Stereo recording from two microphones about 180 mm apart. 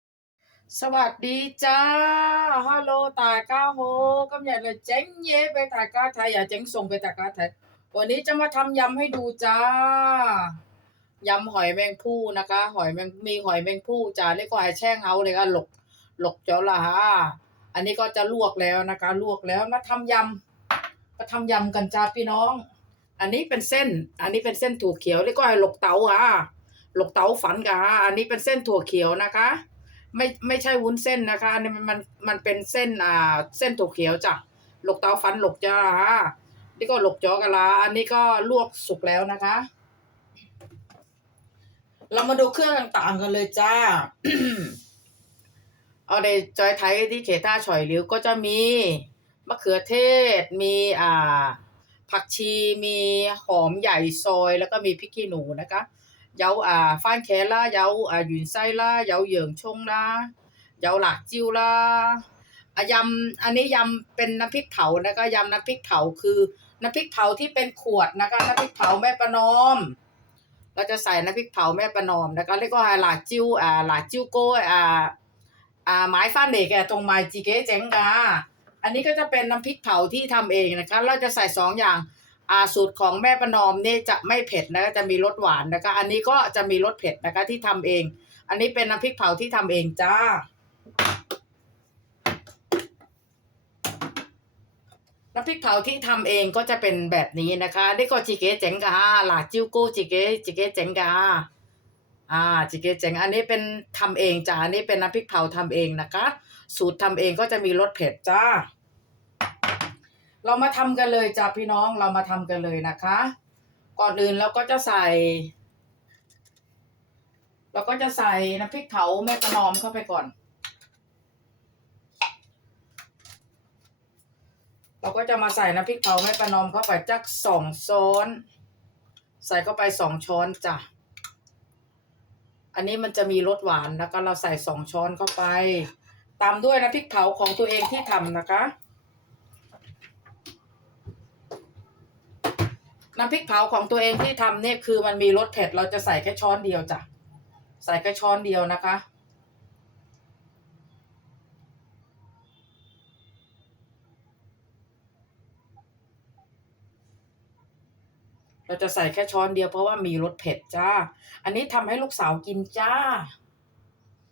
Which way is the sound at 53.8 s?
45° left (ahead or behind).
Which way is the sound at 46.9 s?
45° left (ahead or behind).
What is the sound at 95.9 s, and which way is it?
Speech, 50° left (ahead or behind).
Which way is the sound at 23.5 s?
50° left (ahead or behind).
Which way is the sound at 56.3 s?
45° left (ahead or behind).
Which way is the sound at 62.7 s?
45° left (ahead or behind).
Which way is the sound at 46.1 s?
50° left (ahead or behind).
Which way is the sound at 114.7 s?
60° left (ahead or behind).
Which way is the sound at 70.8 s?
50° left (ahead or behind).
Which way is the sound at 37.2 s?
45° left (ahead or behind).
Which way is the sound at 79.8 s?
50° left (ahead or behind).